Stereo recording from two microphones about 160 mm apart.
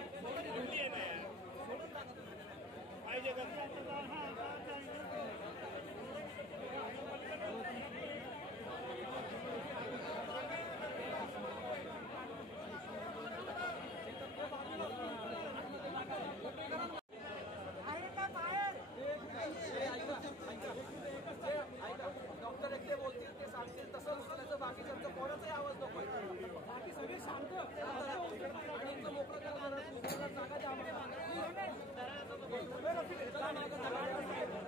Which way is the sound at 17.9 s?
25° right (ahead or behind).